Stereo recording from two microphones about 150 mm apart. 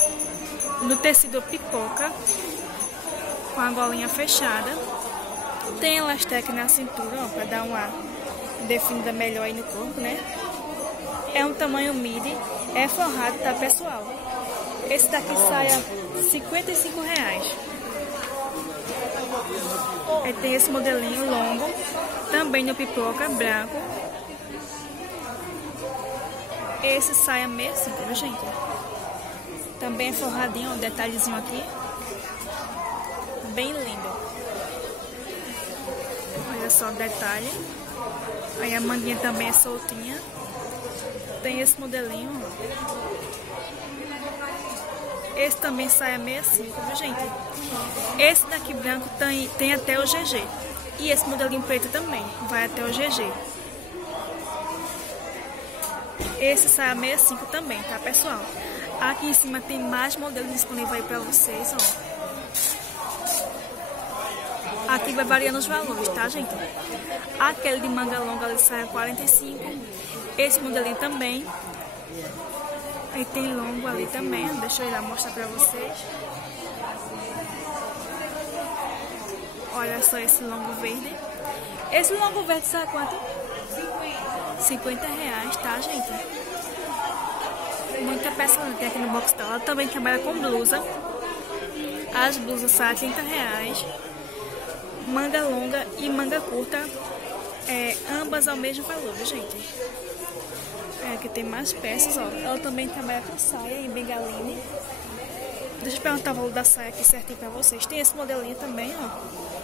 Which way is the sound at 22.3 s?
10° right (ahead or behind).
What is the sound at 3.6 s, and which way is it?
Speech, centre (ahead or behind).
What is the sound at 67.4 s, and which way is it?
Speech, 5° right (ahead or behind).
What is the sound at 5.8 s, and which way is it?
Speech, 5° right (ahead or behind).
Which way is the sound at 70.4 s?
5° right (ahead or behind).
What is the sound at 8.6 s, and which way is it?
Speech, 5° right (ahead or behind).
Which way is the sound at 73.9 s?
10° right (ahead or behind).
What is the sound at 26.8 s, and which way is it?
Speech, 20° right (ahead or behind).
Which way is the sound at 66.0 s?
5° right (ahead or behind).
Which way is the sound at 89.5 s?
10° right (ahead or behind).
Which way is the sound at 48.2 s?
5° right (ahead or behind).